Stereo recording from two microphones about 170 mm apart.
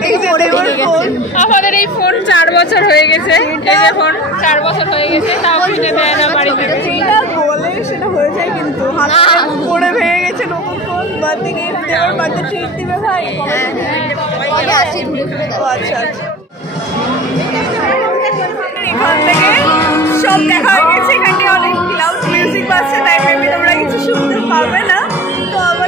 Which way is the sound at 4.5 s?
40° left (ahead or behind).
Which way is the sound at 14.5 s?
20° left (ahead or behind).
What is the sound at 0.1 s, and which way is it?
Chatter, 15° left (ahead or behind).